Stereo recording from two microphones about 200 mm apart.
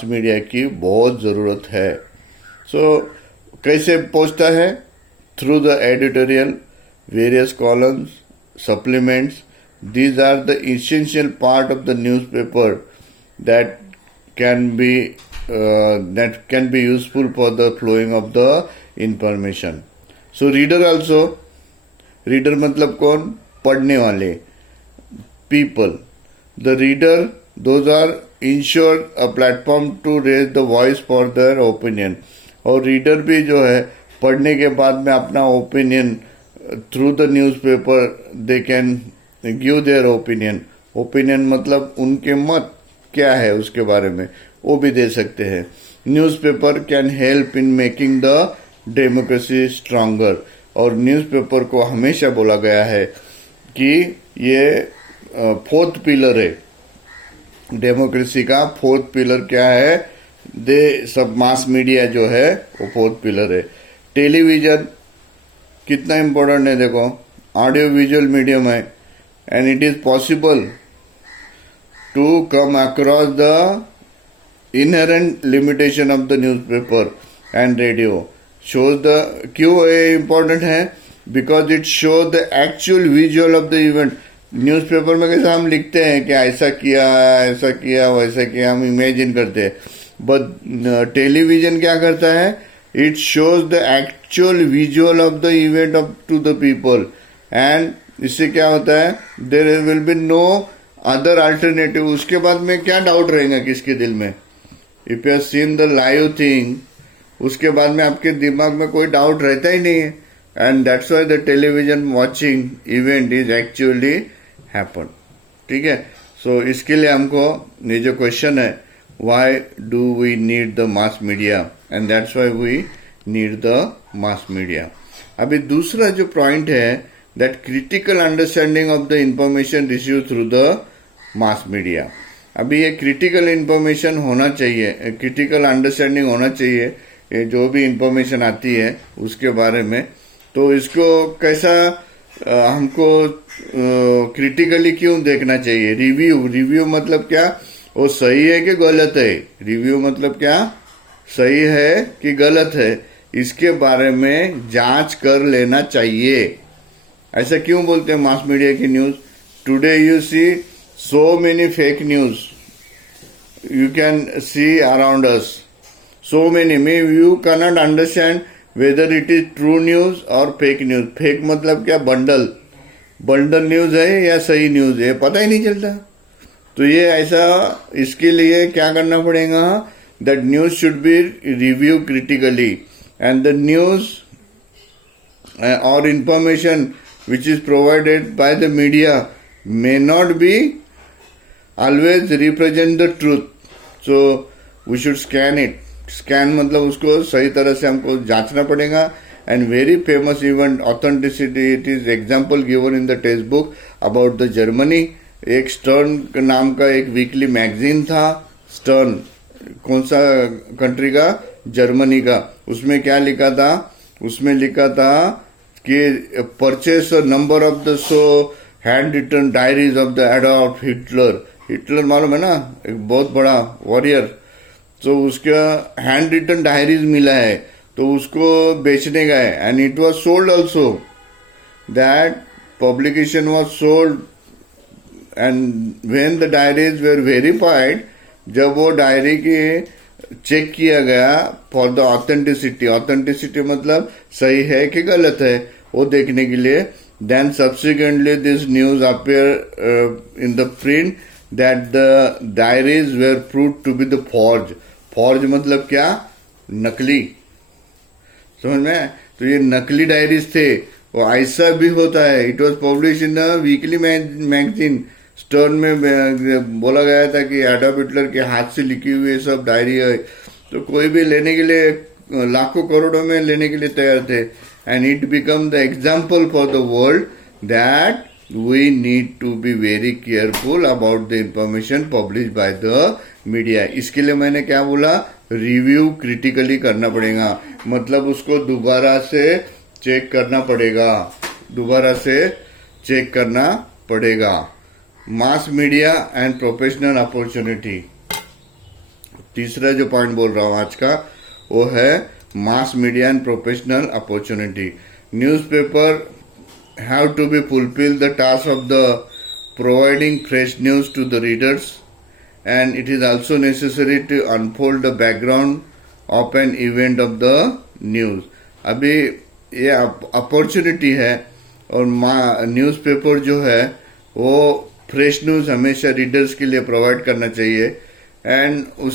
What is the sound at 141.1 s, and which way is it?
Speech, 50° right (ahead or behind).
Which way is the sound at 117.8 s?
50° right (ahead or behind).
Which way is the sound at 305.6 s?
50° right (ahead or behind).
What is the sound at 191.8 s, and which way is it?
Speech, 50° right (ahead or behind).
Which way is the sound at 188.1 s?
50° right (ahead or behind).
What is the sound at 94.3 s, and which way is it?
Speech, 45° right (ahead or behind).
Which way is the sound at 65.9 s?
45° right (ahead or behind).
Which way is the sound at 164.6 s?
50° right (ahead or behind).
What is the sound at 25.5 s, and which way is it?
Speech, 45° right (ahead or behind).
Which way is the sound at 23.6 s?
45° right (ahead or behind).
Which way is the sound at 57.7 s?
45° right (ahead or behind).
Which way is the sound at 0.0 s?
45° right (ahead or behind).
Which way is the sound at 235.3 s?
50° right (ahead or behind).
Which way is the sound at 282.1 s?
50° right (ahead or behind).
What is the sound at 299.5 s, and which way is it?
Speech, 50° right (ahead or behind).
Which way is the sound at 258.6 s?
50° right (ahead or behind).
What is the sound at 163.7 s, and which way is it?
Speech, 50° right (ahead or behind).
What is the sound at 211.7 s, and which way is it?
Speech, 50° right (ahead or behind).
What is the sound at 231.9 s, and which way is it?
Speech, 50° right (ahead or behind).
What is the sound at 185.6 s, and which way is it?
Speech, 50° right (ahead or behind).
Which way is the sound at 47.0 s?
45° right (ahead or behind).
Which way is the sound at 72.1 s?
45° right (ahead or behind).